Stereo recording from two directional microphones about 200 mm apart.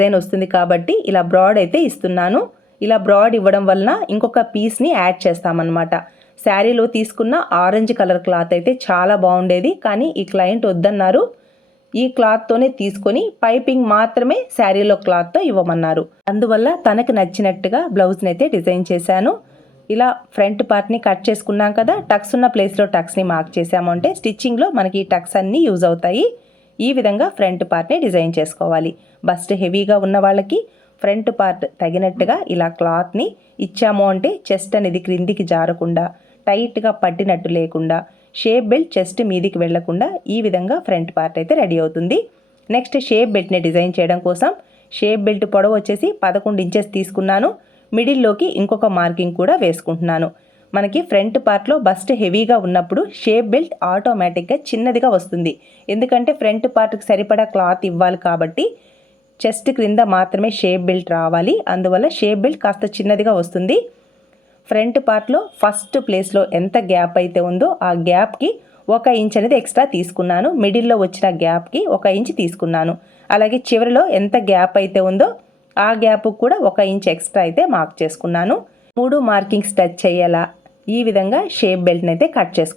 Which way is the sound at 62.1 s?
5° left (ahead or behind).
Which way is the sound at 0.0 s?
10° left (ahead or behind).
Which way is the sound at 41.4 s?
10° left (ahead or behind).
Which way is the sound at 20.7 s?
5° left (ahead or behind).